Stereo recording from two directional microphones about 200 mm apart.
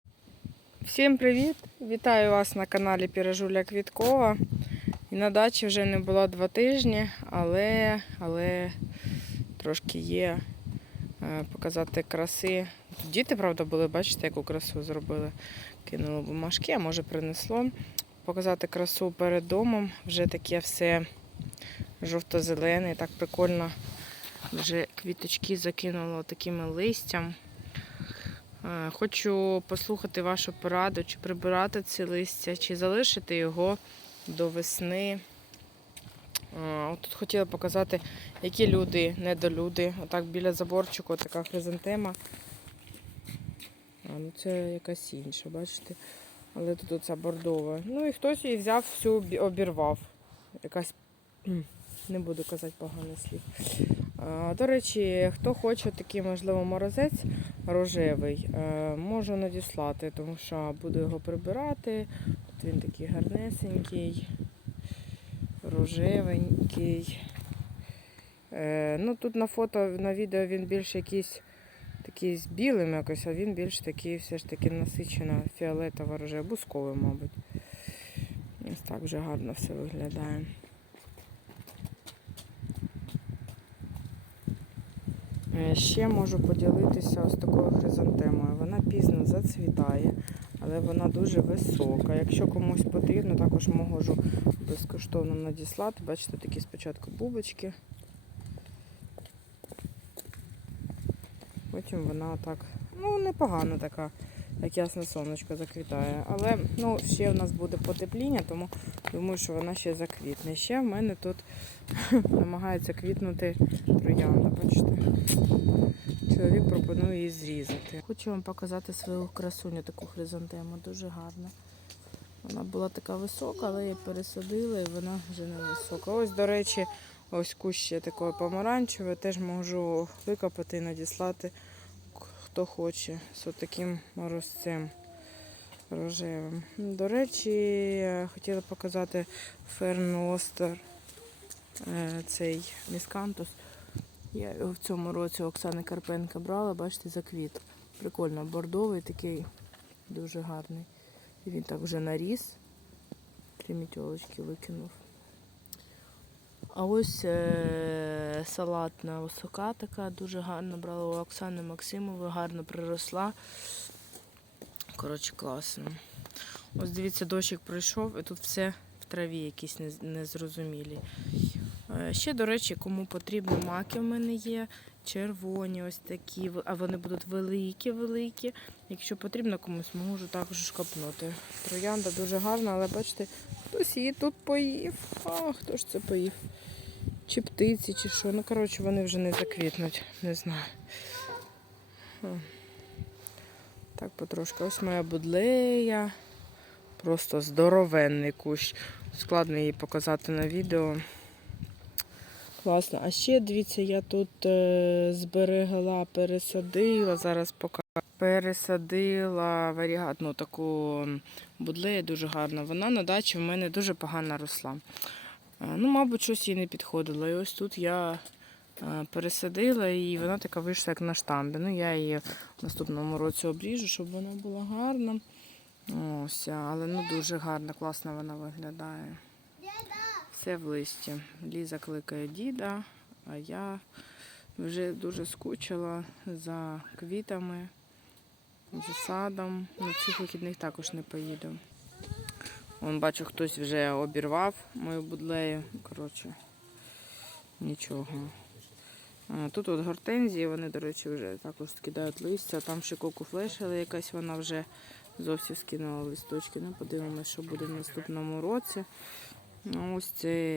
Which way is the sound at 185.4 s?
20° left (ahead or behind).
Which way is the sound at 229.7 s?
40° left (ahead or behind).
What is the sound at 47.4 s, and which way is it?
Speech, 10° left (ahead or behind).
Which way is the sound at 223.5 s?
40° left (ahead or behind).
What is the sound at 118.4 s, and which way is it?
Speech, 10° left (ahead or behind).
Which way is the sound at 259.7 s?
Centre (ahead or behind).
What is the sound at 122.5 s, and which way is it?
Speech, 15° left (ahead or behind).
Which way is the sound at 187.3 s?
20° left (ahead or behind).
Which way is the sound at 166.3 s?
5° left (ahead or behind).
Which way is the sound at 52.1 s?
15° left (ahead or behind).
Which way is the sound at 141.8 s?
5° left (ahead or behind).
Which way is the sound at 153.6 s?
15° left (ahead or behind).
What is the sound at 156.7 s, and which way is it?
Speech, 20° left (ahead or behind).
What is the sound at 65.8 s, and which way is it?
Speech, centre (ahead or behind).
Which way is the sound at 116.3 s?
15° left (ahead or behind).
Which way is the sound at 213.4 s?
35° left (ahead or behind).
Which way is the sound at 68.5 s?
5° left (ahead or behind).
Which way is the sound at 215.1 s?
30° left (ahead or behind).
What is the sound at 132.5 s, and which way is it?
Speech, 5° left (ahead or behind).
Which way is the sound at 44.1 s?
20° left (ahead or behind).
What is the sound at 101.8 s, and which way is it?
Speech, 10° left (ahead or behind).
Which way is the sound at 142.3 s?
10° left (ahead or behind).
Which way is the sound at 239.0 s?
5° right (ahead or behind).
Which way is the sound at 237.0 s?
5° left (ahead or behind).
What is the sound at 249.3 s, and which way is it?
Speech, centre (ahead or behind).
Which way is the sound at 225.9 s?
20° left (ahead or behind).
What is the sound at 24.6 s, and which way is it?
Speech, 5° left (ahead or behind).